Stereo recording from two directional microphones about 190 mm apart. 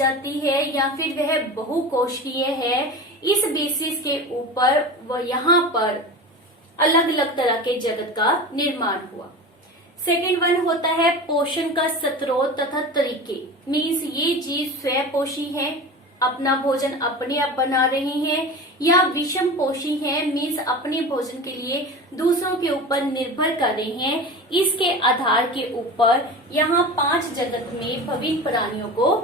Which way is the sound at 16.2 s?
20° left (ahead or behind).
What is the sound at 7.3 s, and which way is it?
A woman's voice, 25° left (ahead or behind).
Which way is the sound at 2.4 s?
20° left (ahead or behind).